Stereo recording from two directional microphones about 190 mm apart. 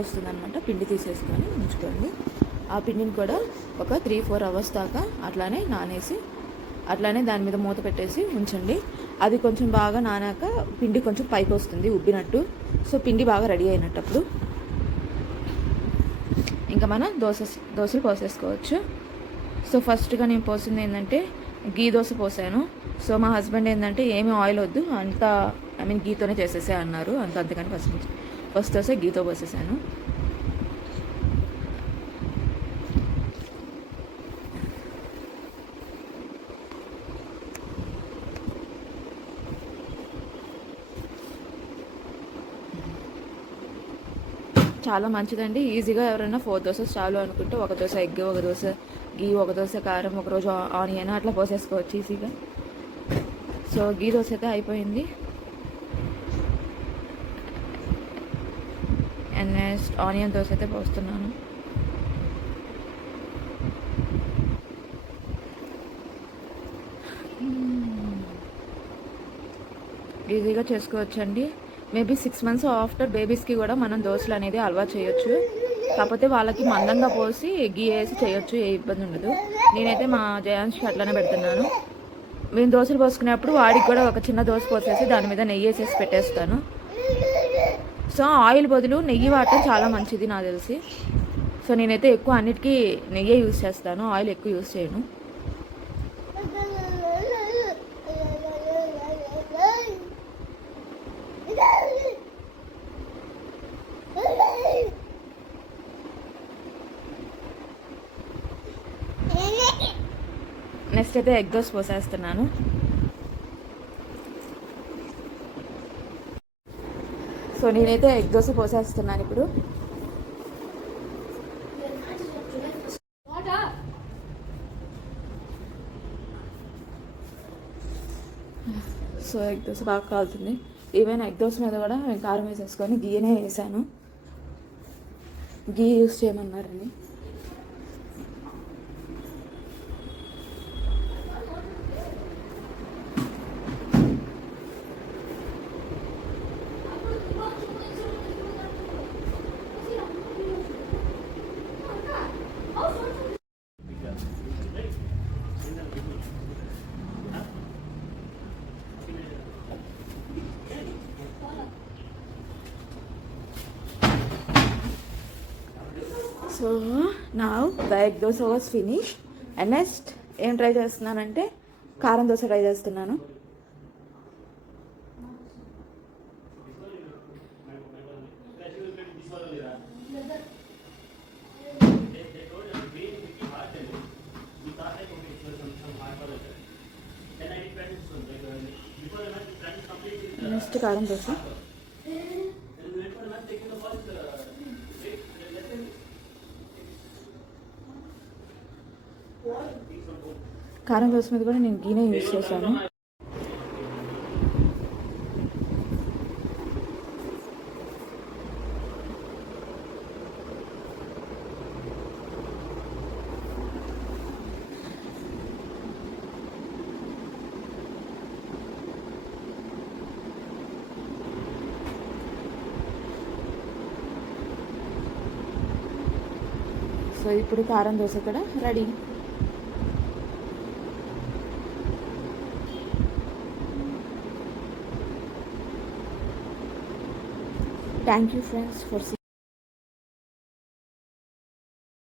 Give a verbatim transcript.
వస్తుంది అనమాట. పిండి తీసేసుకొని ఉంచుకోండి. ఆ పిండిని కూడా ఒక త్రీ ఫోర్ అవర్స్ దాకా అట్లానే నానేసి అట్లానే దాని మీద మూత పెట్టేసి ఉంచండి. అది కొంచెం బాగా నానాక పిండి కొంచెం పైకి వస్తుంది ఉబ్బినట్టు. సో పిండి బాగా రెడీ అయినప్పుడు ఇంకా మనం దోశ దోశలు పోసేసుకోవచ్చు. సో ఫస్ట్గా నేను పోసింది ఏంటంటే గీ దోశ పోసాను. సో మా హస్బెండ్ ఏంటంటే ఏమీ ఆయిల్ వద్దు, అంతా ఐ మీన్ గీతోనే చేసేసే అన్నారు. అంత అంతకని ఫస్ట్ ఫస్ట్ దోశ గీతో పోసేసాను. చాలా మంచిదండి. ఈజీగా ఎవరైనా ఫోర్ దోసెస్ చాలు అనుకుంటే ఒక దోశ ఎగ్, ఒక దోశ గీ, ఒక దోశ కారం, ఒకరోజు ఆనియన్ అట్లా పోసేసుకోవచ్చు ఈజీగా. సో గీ దోశ అయితే అయిపోయింది. అండ్ నెక్స్ట్ ఆనియన్ దోశ అయితే పోస్తున్నాను. ఈజీగా చేసుకోవచ్చండి. మేబీ సిక్స్ మంత్స్ ఆఫ్టర్ బేబీస్కి కూడా మనం దోశలు అనేది అలవాటు చేయొచ్చు. కాకపోతే వాళ్ళకి మందంగా పోసి గీ వేసి చేయొచ్చు, ఏ ఇబ్బంది ఉండదు. నేనైతే మా జయాన్స్కి అట్లనే పెడుతున్నాను. మేము దోశలు పోసుకునేప్పుడు వాడికి కూడా ఒక చిన్న దోశ పోసేసి దాని మీద నెయ్యి వేసేసి పెట్టేస్తాను. సో ఆయిల్ బదులు నెయ్యి వాడటం చాలా మంచిది నాకు తెలిసి. సో నేనైతే ఎక్కువ అన్నిటికీ నెయ్యే యూజ్ చేస్తాను, ఆయిల్ ఎక్కువ యూజ్ చేయను. నెక్స్ట్ అయితే ఎగ్ దోశ పోసేస్తున్నాను. సో నేనైతే ఎగ్ దోశ పోసేస్తున్నాను ఇప్పుడు. సో ఎగ్ దోశ బాగా కాలుతుంది. ఈవెన్ ఎగ్ దోశ మీద కూడా నేను కారం వేసేసుకొని గీనే వేసాను. గీ use చేయమన్నారని. So now the egg dosa was finished. and next ఏం ట్రై చేస్తున్నానంటే కారం దోశ ట్రై చేస్తున్నాను. నెక్స్ట్ కారం దోశ. కారం దోశ మీద కూడా నేను గీనే యూజ్ చేశాను. సో ఇప్పుడు కారం దోశ కూడా ready. Thank you friends for seeing.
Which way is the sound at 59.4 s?
5° right (ahead or behind).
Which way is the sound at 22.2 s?
Centre (ahead or behind).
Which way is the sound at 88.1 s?
5° right (ahead or behind).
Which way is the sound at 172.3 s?
10° left (ahead or behind).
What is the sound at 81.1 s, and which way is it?
Speech, 20° right (ahead or behind).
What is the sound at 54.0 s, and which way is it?
A woman's voice, 5° right (ahead or behind).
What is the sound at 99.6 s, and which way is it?
Babbling, 25° right (ahead or behind).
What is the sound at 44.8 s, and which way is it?
A woman's voice, 10° right (ahead or behind).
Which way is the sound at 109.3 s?
20° right (ahead or behind).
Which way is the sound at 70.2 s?
10° right (ahead or behind).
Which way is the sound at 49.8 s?
5° right (ahead or behind).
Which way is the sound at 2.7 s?
10° right (ahead or behind).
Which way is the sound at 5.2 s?
10° right (ahead or behind).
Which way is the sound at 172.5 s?
10° right (ahead or behind).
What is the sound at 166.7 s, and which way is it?
A woman's voice, centre (ahead or behind).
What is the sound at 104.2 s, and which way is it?
Babbling, 25° right (ahead or behind).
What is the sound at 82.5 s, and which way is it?
A woman's voice, 5° right (ahead or behind).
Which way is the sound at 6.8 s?
10° right (ahead or behind).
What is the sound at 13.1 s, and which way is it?
A woman's voice, 5° left (ahead or behind).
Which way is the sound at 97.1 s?
25° right (ahead or behind).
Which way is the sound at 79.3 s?
15° right (ahead or behind).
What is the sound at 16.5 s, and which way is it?
A woman's voice, 5° right (ahead or behind).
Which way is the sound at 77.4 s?
5° right (ahead or behind).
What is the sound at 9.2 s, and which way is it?
A woman's voice, centre (ahead or behind).